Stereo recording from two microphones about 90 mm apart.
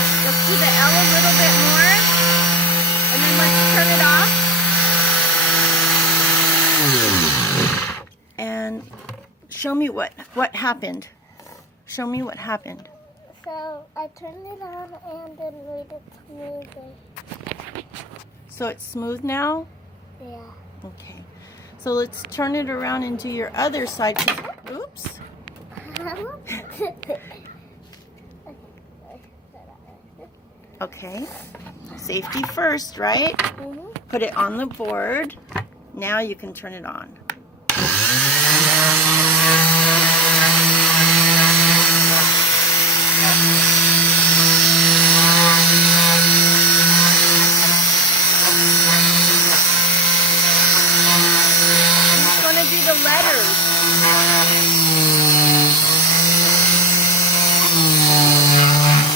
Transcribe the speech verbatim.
Look to the L a little bit more. And then let's turn it off. And show me what, what happened. Show me what happened. So I turned it on and then made it smoother. So it's smooth now? Yeah. Okay. So let's turn it around and do your other side. Oops. Okay. Safety first, right? Mm-hmm. Put it on the board. Now you can turn it on. Do the letters.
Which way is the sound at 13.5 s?
50° left (ahead or behind).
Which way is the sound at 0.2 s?
35° left (ahead or behind).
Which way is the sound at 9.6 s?
25° left (ahead or behind).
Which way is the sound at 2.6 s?
20° left (ahead or behind).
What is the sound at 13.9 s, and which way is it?
Child singing, 40° left (ahead or behind).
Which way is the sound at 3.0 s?
20° left (ahead or behind).